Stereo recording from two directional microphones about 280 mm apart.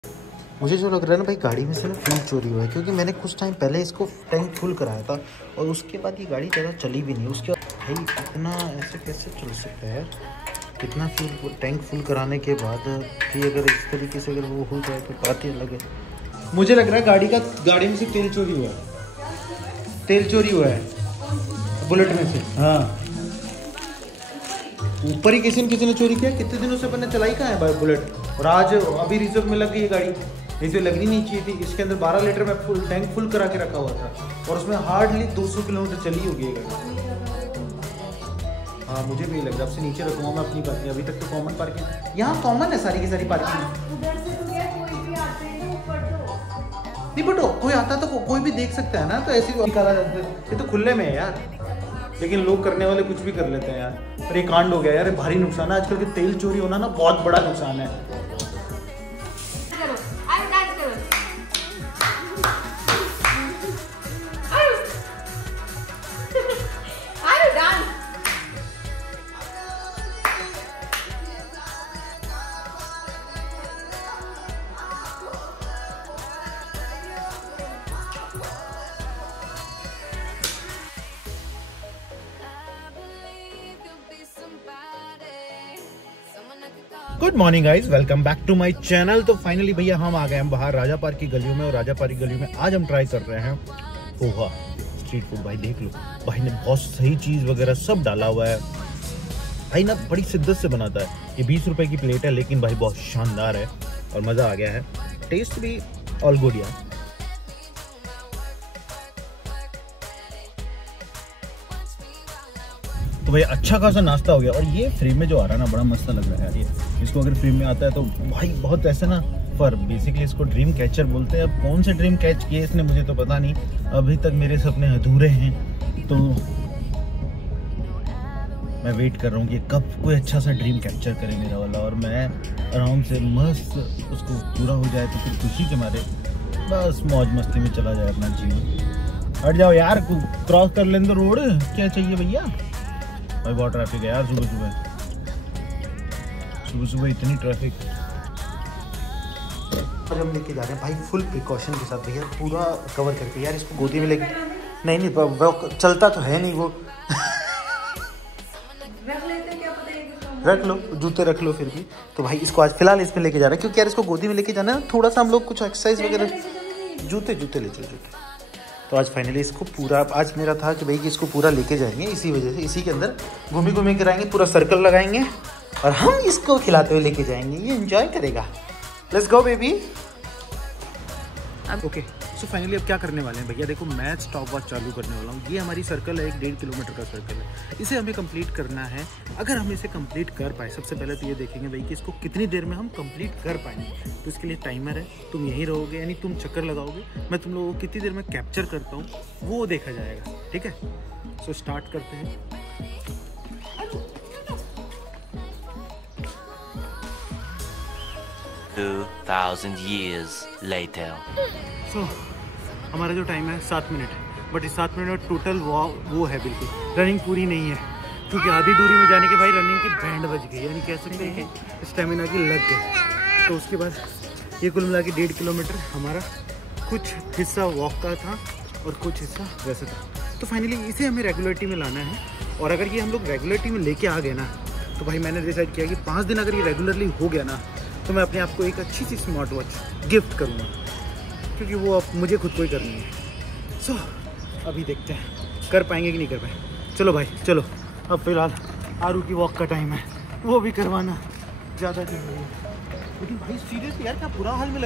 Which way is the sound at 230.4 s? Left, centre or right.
Centre.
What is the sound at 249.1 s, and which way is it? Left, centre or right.
Speech, centre.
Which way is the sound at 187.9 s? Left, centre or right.
Centre.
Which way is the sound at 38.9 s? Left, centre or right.
Centre.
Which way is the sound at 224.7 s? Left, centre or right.
Centre.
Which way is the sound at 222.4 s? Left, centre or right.
Centre.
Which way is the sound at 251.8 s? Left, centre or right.
Centre.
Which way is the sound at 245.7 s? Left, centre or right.
Centre.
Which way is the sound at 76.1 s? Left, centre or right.
Centre.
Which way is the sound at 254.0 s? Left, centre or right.
Centre.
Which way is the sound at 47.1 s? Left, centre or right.
Centre.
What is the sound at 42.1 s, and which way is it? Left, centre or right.
Speech, centre.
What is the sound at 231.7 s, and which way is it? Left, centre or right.
Speech, centre.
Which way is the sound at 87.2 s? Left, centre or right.
Centre.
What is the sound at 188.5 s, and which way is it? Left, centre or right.
Speech, centre.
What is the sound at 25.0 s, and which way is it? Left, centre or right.
Speech, centre.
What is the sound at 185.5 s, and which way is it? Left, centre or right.
Speech, centre.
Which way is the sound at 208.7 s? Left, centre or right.
Centre.